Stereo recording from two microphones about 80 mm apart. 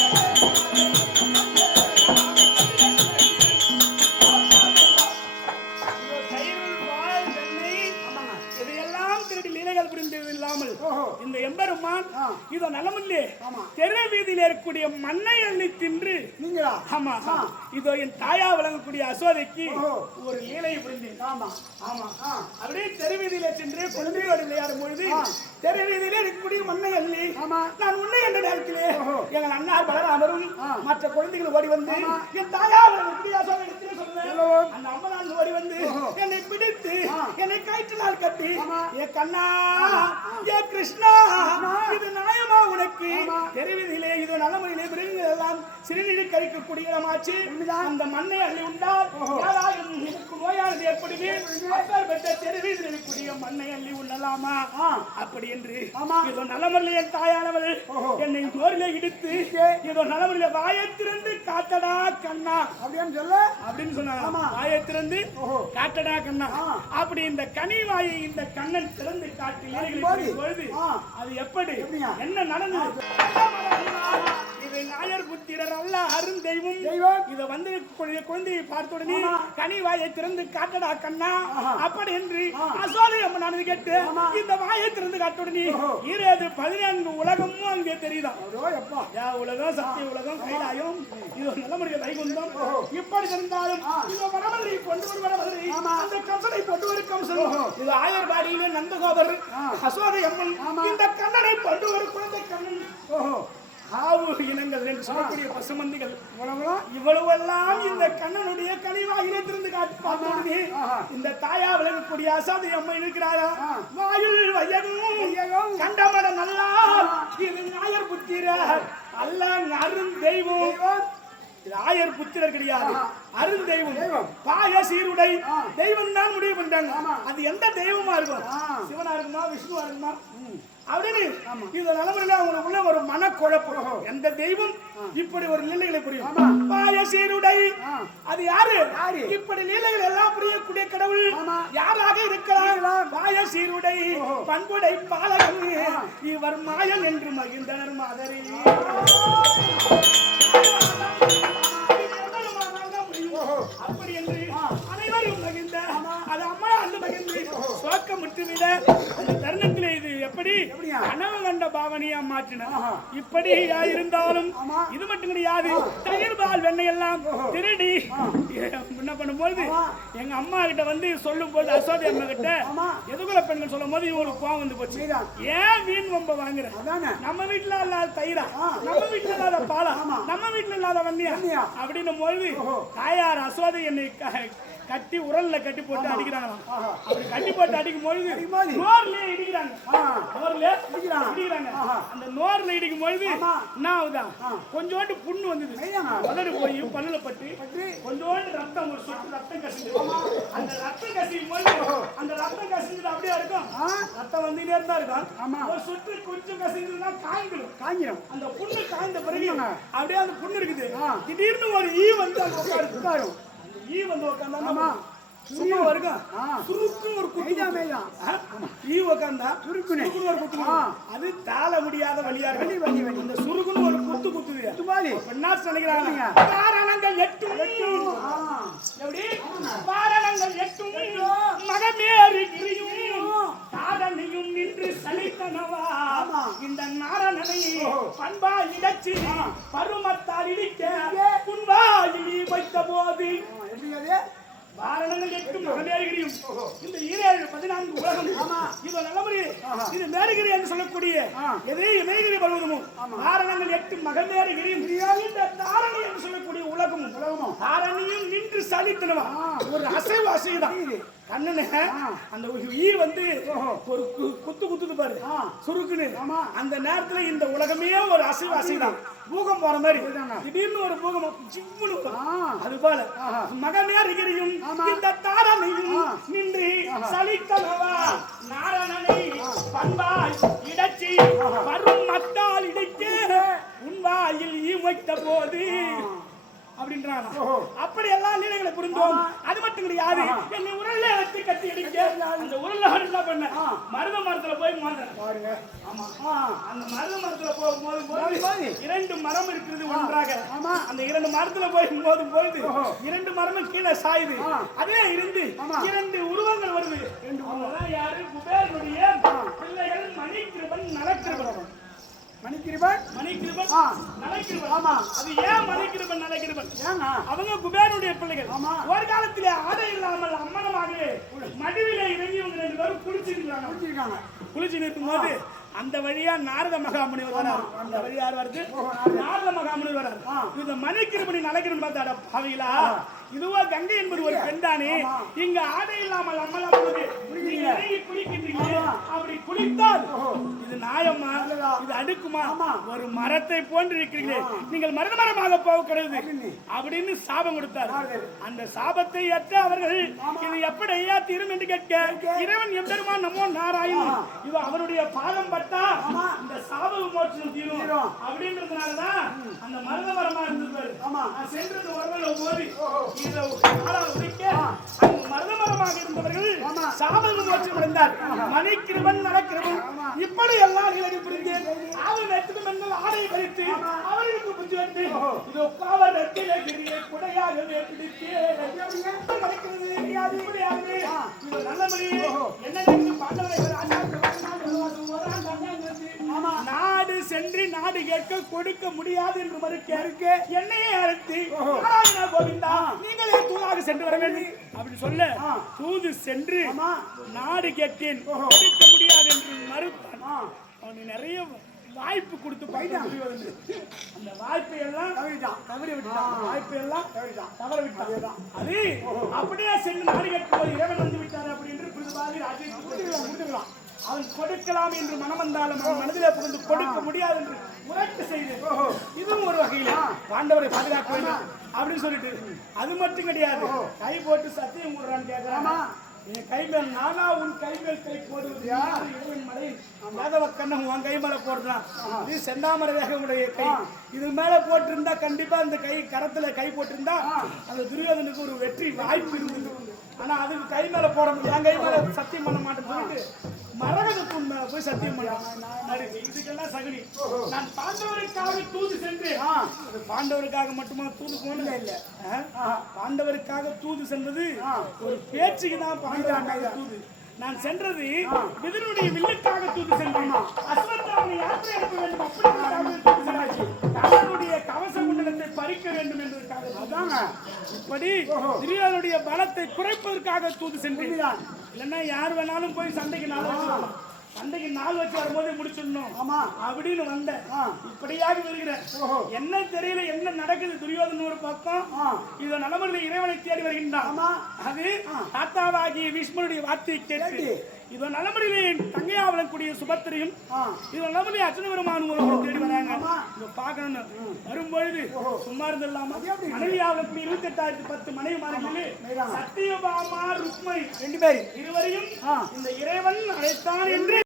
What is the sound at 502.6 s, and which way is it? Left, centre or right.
A woman's voice, right.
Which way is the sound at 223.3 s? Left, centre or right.
Right.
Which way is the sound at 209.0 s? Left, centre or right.
Right.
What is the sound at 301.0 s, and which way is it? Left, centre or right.
A man's voice, right.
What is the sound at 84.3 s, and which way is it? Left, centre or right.
A man's voice, left.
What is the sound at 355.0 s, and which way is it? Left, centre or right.
A man's voice, left.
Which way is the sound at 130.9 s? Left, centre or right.
Right.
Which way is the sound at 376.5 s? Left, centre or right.
Right.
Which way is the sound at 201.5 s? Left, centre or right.
Centre.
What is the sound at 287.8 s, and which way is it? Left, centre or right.
A man's voice, left.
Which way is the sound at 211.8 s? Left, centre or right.
Right.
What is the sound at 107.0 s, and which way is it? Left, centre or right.
A man's voice, right.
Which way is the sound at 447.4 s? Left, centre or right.
Centre.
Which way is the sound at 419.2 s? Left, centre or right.
Right.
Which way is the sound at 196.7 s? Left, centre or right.
Centre.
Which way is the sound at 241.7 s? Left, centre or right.
Left.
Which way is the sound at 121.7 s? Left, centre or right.
Right.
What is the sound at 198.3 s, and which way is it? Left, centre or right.
A man's voice, centre.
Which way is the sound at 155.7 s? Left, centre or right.
Left.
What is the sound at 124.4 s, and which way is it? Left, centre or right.
A man's voice, right.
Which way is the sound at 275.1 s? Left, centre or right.
Right.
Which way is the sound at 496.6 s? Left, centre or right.
Left.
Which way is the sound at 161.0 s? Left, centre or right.
Left.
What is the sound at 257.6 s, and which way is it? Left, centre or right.
A man's voice, right.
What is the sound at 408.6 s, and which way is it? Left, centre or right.
A man's voice, left.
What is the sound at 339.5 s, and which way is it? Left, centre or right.
A man's voice, left.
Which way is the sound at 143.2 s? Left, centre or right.
Right.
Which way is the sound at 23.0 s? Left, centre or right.
Right.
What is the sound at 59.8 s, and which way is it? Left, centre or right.
A man's voice, left.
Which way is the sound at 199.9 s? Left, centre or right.
Left.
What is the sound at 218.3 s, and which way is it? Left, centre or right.
Speech, right.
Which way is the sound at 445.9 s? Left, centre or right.
Right.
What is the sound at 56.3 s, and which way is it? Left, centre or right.
A man's voice, left.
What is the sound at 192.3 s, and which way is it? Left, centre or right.
A man's voice, centre.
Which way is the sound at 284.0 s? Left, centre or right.
Left.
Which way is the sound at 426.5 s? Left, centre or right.
Right.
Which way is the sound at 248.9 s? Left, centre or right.
Right.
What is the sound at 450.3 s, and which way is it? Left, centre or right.
A woman's voice, left.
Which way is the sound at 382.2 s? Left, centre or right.
Centre.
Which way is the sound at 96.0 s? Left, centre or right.
Right.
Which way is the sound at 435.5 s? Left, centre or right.
Right.